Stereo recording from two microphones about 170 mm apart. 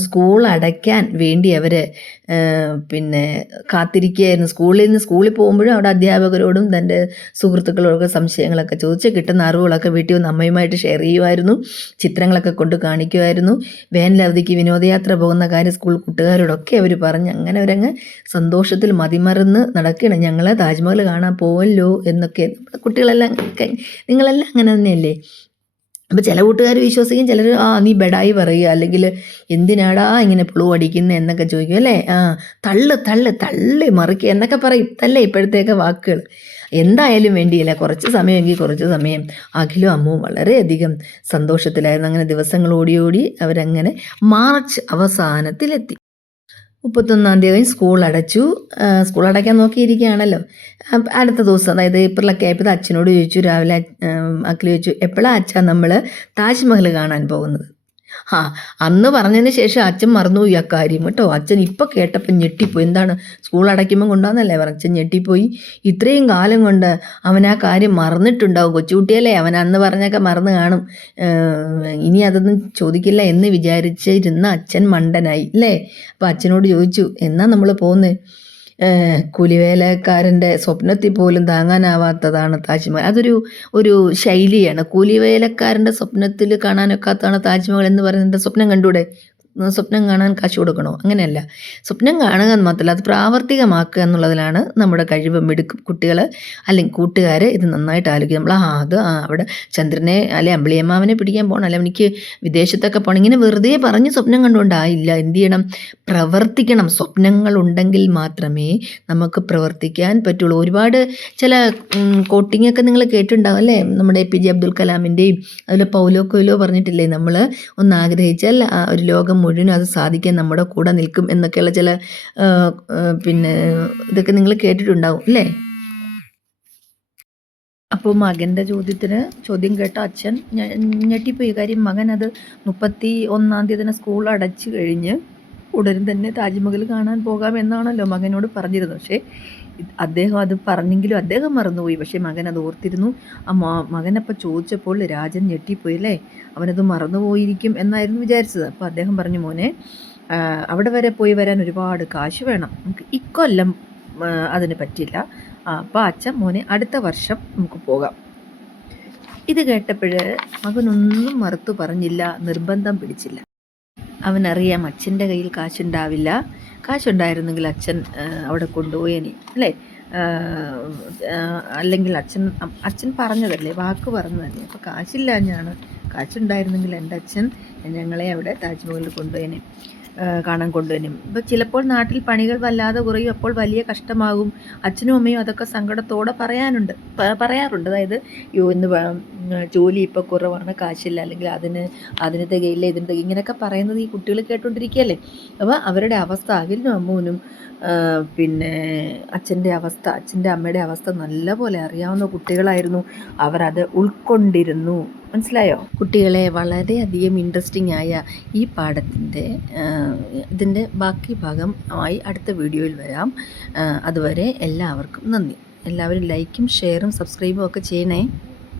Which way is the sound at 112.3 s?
5° left (ahead or behind).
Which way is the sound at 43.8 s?
10° left (ahead or behind).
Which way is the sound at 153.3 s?
10° left (ahead or behind).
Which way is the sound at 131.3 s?
5° left (ahead or behind).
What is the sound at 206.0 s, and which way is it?
Speech, 20° left (ahead or behind).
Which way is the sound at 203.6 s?
90° left.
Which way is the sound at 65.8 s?
10° left (ahead or behind).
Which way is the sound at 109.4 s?
Centre (ahead or behind).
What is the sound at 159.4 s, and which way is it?
Speech, 10° left (ahead or behind).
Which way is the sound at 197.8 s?
5° left (ahead or behind).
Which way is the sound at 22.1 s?
15° left (ahead or behind).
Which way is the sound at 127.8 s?
5° left (ahead or behind).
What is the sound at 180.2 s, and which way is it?
Speech, 15° left (ahead or behind).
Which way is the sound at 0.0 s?
10° left (ahead or behind).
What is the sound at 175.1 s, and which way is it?
Speech, 15° left (ahead or behind).